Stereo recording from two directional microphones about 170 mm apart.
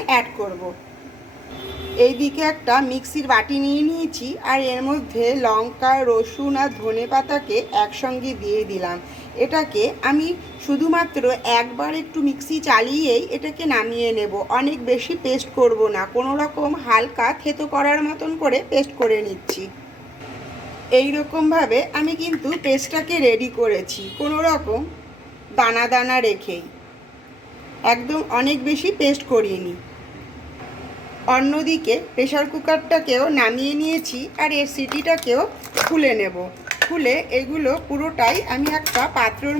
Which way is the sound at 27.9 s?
Centre (ahead or behind).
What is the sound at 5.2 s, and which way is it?
A woman's voice, centre (ahead or behind).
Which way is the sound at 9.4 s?
Centre (ahead or behind).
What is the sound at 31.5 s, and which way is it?
A woman's voice, centre (ahead or behind).